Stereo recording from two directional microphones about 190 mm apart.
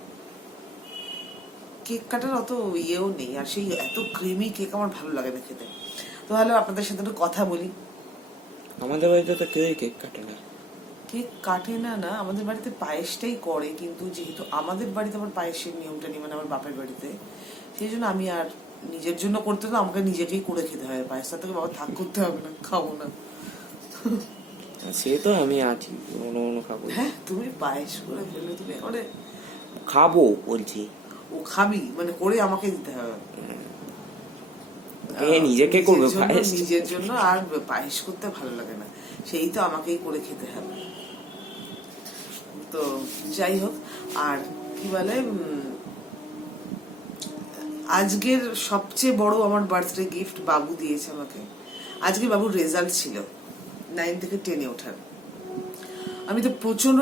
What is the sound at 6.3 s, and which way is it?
Speech, centre (ahead or behind).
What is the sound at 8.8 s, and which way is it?
Speech, 35° right (ahead or behind).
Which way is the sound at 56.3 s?
Centre (ahead or behind).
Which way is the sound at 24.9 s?
40° right (ahead or behind).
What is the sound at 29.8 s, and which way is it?
Speech, 35° right (ahead or behind).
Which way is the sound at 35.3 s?
35° right (ahead or behind).